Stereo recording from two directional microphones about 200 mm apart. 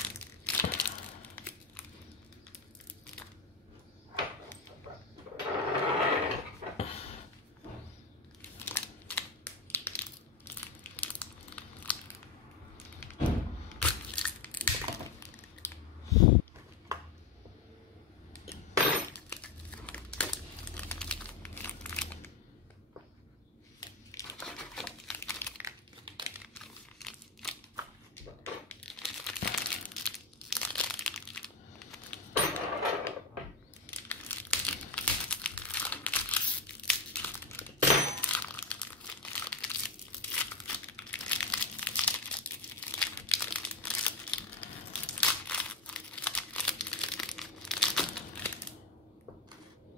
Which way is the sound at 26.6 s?
Centre (ahead or behind).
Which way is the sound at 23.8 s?
15° left (ahead or behind).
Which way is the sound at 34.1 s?
5° left (ahead or behind).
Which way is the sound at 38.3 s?
10° left (ahead or behind).